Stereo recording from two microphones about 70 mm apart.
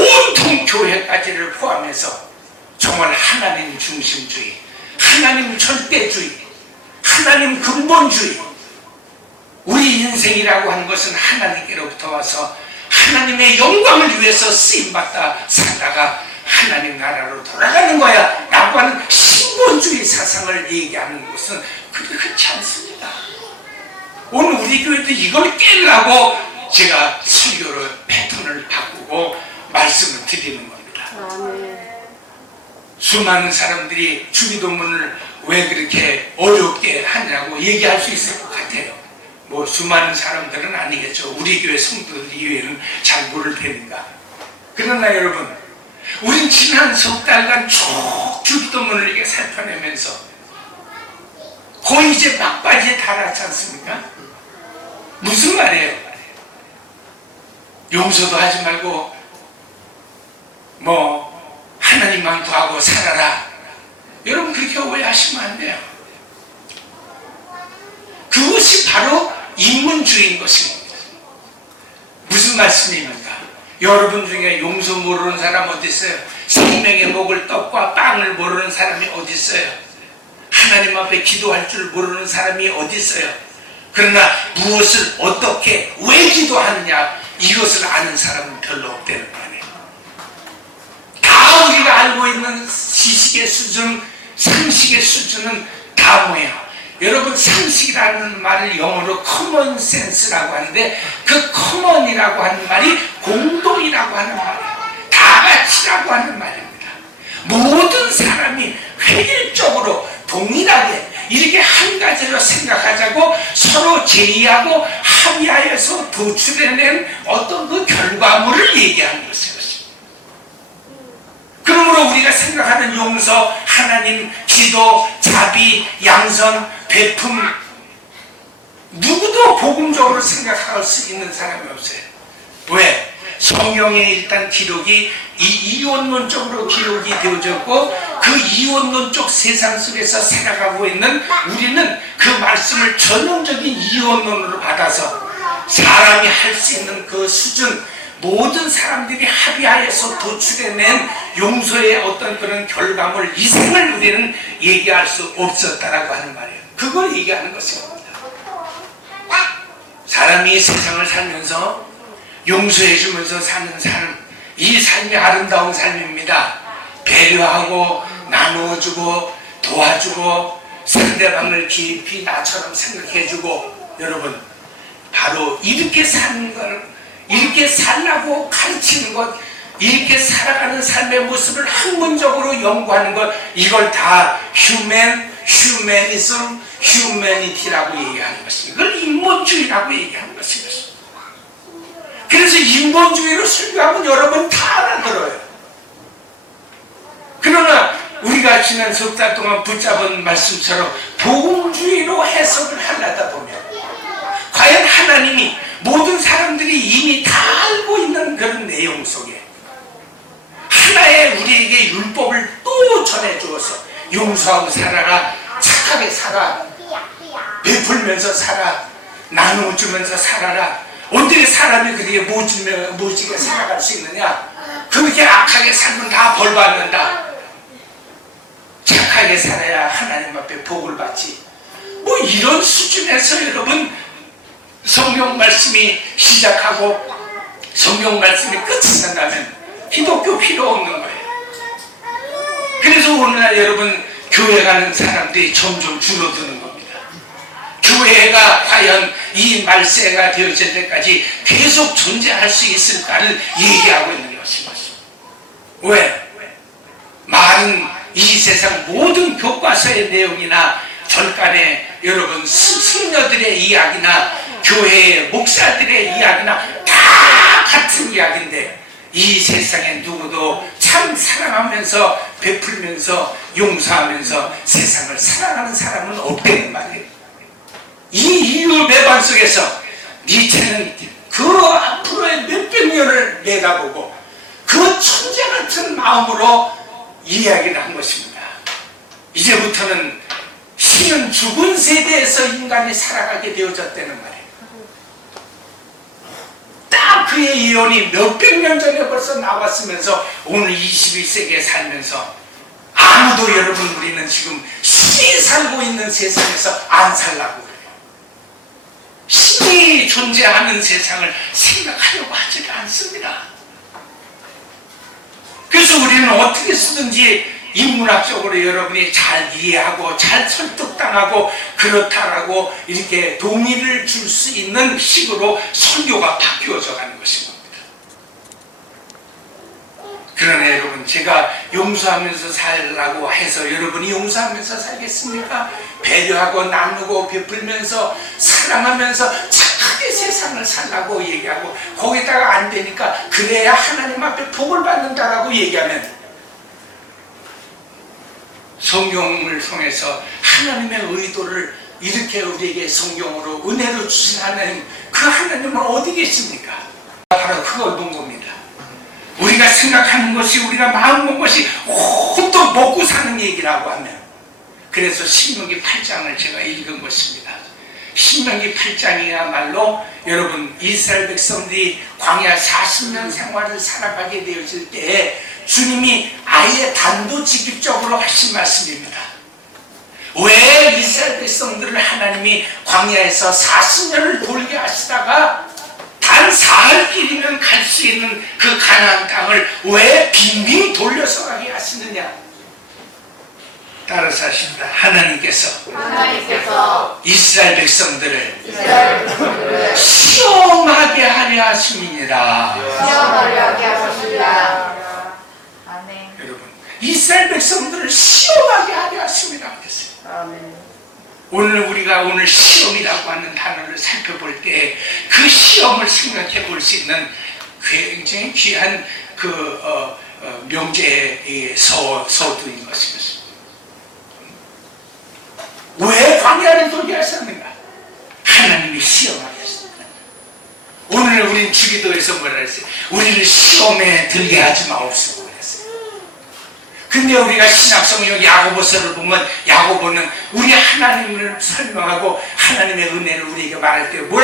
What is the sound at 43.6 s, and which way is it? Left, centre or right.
A man's voice, right.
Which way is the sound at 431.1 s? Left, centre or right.
Right.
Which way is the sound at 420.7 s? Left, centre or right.
Right.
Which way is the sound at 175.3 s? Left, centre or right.
Right.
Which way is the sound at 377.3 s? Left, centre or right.
Right.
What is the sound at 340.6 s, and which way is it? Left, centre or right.
A man's voice, right.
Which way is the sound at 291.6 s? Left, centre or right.
Right.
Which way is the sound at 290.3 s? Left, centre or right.
Centre.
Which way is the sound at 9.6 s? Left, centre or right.
Right.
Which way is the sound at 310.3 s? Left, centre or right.
Right.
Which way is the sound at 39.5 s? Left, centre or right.
Right.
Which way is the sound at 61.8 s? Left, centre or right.
Right.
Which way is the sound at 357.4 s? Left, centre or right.
Right.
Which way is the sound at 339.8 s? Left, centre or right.
Right.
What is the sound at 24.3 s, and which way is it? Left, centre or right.
A man's voice, right.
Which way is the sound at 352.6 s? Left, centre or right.
Right.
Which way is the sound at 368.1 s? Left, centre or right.
Right.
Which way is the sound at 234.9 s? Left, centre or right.
Right.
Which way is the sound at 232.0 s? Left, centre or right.
Right.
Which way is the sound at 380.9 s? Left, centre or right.
Right.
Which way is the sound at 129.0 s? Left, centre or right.
Right.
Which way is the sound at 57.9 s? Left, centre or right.
Right.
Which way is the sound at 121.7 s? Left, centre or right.
Right.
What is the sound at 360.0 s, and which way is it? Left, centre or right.
Speech, right.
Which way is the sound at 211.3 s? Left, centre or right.
Right.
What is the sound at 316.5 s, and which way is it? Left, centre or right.
Speech, right.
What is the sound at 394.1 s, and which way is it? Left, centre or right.
A woman's voice, right.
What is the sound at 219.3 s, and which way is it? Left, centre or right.
A man's voice, right.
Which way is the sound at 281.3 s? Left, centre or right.
Right.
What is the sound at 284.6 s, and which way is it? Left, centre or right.
Speech, right.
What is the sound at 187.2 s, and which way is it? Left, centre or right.
A man's voice, right.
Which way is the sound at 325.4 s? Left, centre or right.
Right.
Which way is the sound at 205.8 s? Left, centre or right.
Right.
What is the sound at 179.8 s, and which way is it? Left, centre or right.
Speech, right.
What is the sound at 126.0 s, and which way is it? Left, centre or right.
Speech, right.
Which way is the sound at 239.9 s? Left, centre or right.
Right.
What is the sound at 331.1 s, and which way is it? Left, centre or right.
A man's voice, right.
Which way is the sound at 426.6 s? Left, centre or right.
Right.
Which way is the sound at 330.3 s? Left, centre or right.
Right.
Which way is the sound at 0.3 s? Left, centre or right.
Right.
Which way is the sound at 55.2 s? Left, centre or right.
Right.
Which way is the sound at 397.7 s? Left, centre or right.
Right.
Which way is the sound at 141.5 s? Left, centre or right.
Right.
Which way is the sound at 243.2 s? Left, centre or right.
Right.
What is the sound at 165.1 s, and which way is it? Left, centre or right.
Speech, right.